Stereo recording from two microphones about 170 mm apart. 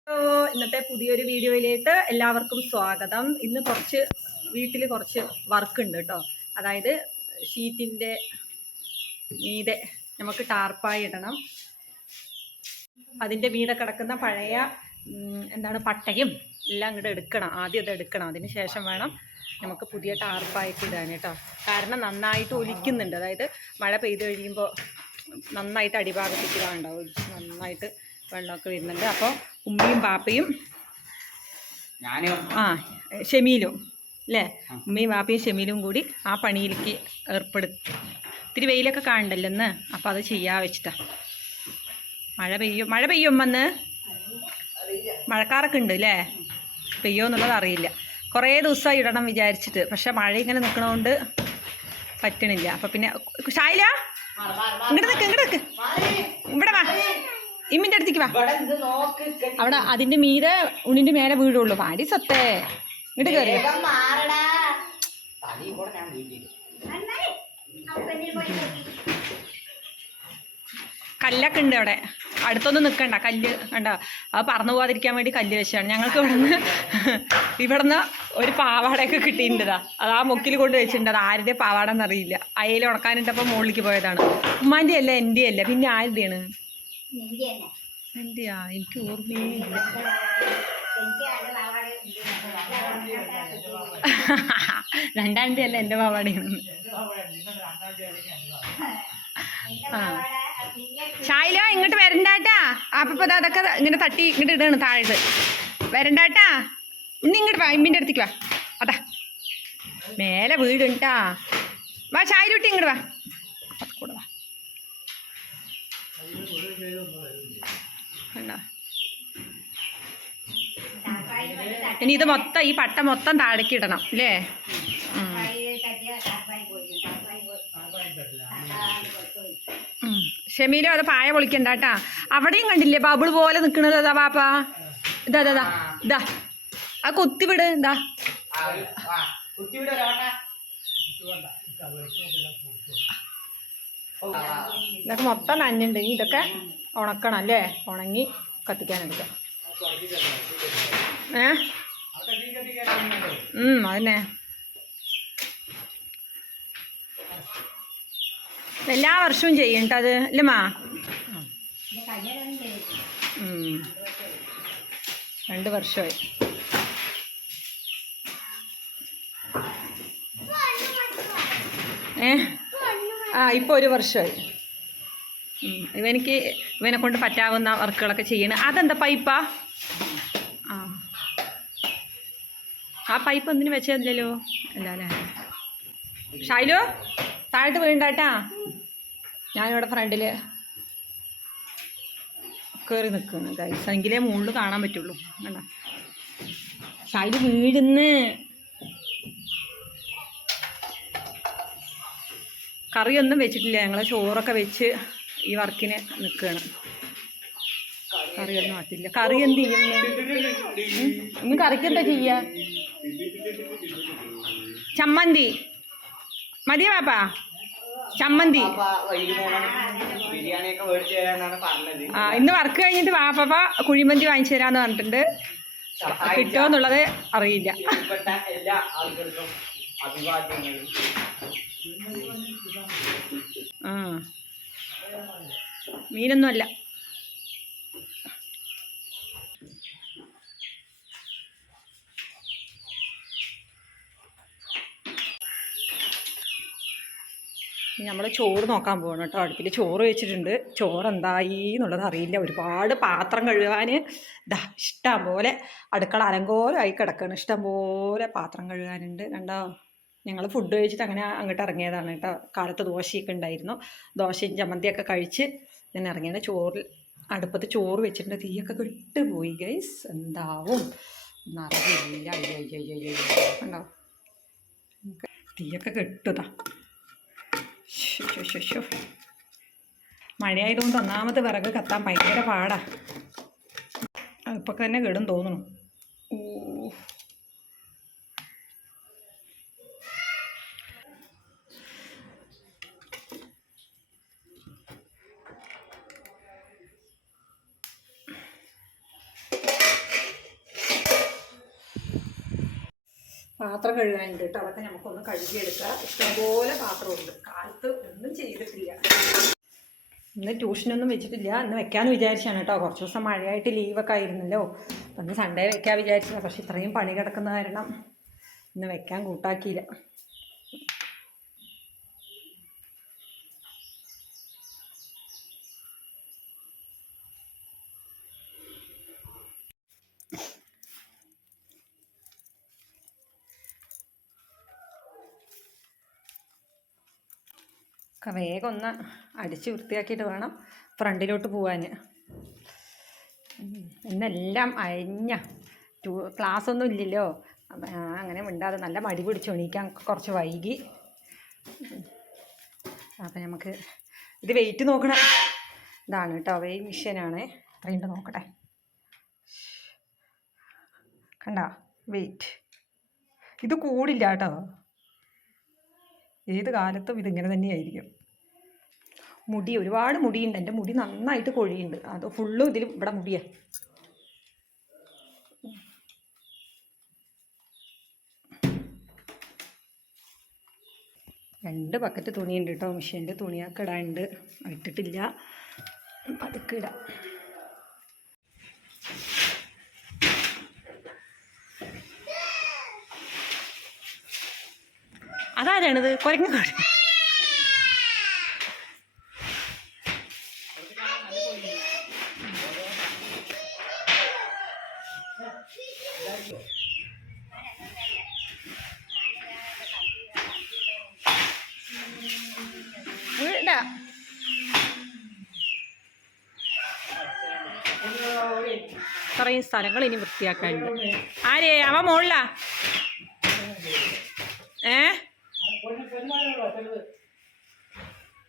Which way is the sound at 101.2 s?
10° right (ahead or behind).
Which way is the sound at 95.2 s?
5° right (ahead or behind).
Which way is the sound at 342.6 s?
5° right (ahead or behind).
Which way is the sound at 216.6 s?
20° right (ahead or behind).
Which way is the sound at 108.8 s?
5° right (ahead or behind).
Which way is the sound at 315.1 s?
35° right (ahead or behind).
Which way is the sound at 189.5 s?
20° right (ahead or behind).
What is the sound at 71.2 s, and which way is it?
Speech, centre (ahead or behind).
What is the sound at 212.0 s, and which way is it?
Speech, 20° right (ahead or behind).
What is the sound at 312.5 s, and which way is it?
A woman's voice, 30° right (ahead or behind).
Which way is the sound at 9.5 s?
10° right (ahead or behind).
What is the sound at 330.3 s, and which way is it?
Dog, centre (ahead or behind).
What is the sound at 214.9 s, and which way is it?
Speech, 20° right (ahead or behind).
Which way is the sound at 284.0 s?
10° left (ahead or behind).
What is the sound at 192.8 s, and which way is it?
Speech, 20° right (ahead or behind).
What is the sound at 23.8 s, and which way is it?
A man's voice, 10° left (ahead or behind).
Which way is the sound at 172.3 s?
10° right (ahead or behind).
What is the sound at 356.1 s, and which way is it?
Speech, 5° right (ahead or behind).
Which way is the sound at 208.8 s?
10° right (ahead or behind).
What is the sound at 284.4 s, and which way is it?
Speech, 5° left (ahead or behind).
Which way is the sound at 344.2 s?
10° right (ahead or behind).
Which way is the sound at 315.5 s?
60° right (ahead or behind).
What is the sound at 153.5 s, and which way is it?
Speech, 25° right (ahead or behind).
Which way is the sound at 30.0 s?
5° left (ahead or behind).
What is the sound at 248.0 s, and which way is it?
Speech, 5° right (ahead or behind).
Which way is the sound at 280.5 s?
Centre (ahead or behind).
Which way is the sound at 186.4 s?
5° right (ahead or behind).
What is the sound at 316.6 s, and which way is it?
A woman's voice, 20° right (ahead or behind).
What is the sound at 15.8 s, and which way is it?
Speech, 10° left (ahead or behind).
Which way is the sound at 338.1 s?
Centre (ahead or behind).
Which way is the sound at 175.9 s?
5° right (ahead or behind).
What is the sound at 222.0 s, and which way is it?
Speech, 15° right (ahead or behind).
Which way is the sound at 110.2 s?
10° right (ahead or behind).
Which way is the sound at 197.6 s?
50° right (ahead or behind).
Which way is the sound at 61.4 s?
15° right (ahead or behind).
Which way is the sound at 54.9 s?
15° right (ahead or behind).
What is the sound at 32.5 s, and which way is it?
A woman's voice, 5° left (ahead or behind).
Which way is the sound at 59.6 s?
25° right (ahead or behind).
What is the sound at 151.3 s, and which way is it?
Speech, 20° right (ahead or behind).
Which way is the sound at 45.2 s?
10° right (ahead or behind).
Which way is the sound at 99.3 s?
10° right (ahead or behind).